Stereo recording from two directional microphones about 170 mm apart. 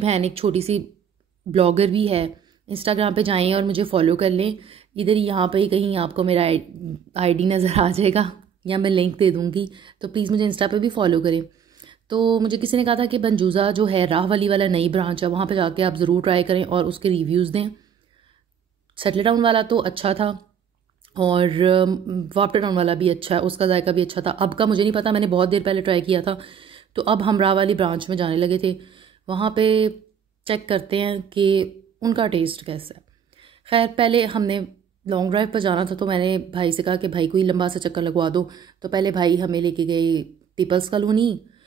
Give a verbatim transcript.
बहन एक छोटी सी ब्लॉगर भी है, इंस्टाग्राम पे जाएं और मुझे फॉलो कर लें। इधर यहाँ पे कहीं आपको मेरा आईडी नज़र आ जाएगा या मैं लिंक दे दूँगी, तो प्लीज़ मुझे इंस्टा पे भी फॉलो करें। तो मुझे किसी ने कहा था कि बनजूज़ा जो है राहवली वाला नई ब्रांच है, वहाँ पे जाके आप ज़रूर ट्राई करें और उसके रिव्यूज़ दें। सेटल डाउन वाला तो अच्छा था और वाटर टाउन वाला भी अच्छा है, उसका जायका भी अच्छा था। अब का मुझे नहीं पता, मैंने बहुत देर पहले ट्राई किया था। तो अब हम राहवली ब्रांच में जाने लगे थे, वहाँ पे चेक करते हैं कि उनका टेस्ट कैसा है। खैर पहले हमने लॉन्ग ड्राइव पर जाना था, तो मैंने भाई से कहा कि भाई कोई लंबा सा चक्कर लगवा दो। तो पहले भाई हमें लेके गए पीपल्स कॉलोनी,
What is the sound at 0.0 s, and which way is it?
A woman's voice, 40° right (ahead or behind).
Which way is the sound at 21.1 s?
30° right (ahead or behind).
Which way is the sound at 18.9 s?
30° right (ahead or behind).